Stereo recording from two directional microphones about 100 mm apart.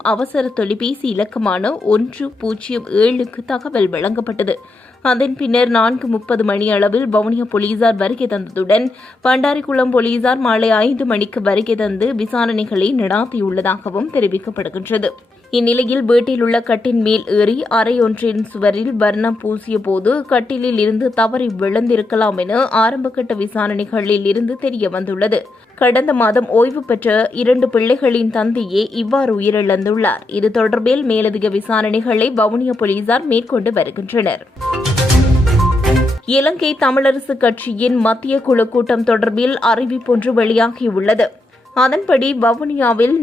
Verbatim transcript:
அவசர தொலைபேசி இலக்கமான ஒன்று பூஜ்ஜியம் ஏழுக்கு தகவல் வழங்கப்பட்டது. அதன் பின்னர் நான்கு முப்பது மணி அளவில் வவுனியா போலீசார் வருகை தந்ததுடன் பண்டாரிக்குளம் போலீசார் மாலை ஐந்து மணிக்கு வருகை தந்து விசாரணைகளை நடாத்தியுள்ளதாகவும் தெரிவிக்கப்படுகின்றது. இந்நிலையில் வீட்டில் உள்ள கட்டின் மேல் ஏறி அறை ஒன்றின் சுவரில் வர்ணம் பூசிய போது கட்டிலில் இருந்து தவறி விழுந்திருக்கலாம் என ஆரம்பகட்ட விசாரணைகளில் இருந்து தெரிய வந்துள்ளது. கடந்த மாதம் ஓய்வு பெற்ற இரண்டு பிள்ளைகளின் தந்தையே இவ்வாறு உயிரிழந்துள்ளார். இது தொடர்பில் மேலதிக விசாரணைகளை வவுனியா போலீசார் மேற்கொண்டு வருகின்றனர். இலங்கை தமிழரசு கட்சியின் மத்திய குழு கூட்டம் தொடர்பில் அறிவிப்பொன்று வெளியாகியுள்ளது. அதன்படி வவுனியாவில்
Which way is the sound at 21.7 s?
15° left (ahead or behind).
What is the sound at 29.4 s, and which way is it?
Speech, 25° left (ahead or behind).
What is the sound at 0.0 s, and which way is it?
Speech, 10° left (ahead or behind).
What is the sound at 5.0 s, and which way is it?
Speech, 10° left (ahead or behind).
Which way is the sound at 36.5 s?
5° left (ahead or behind).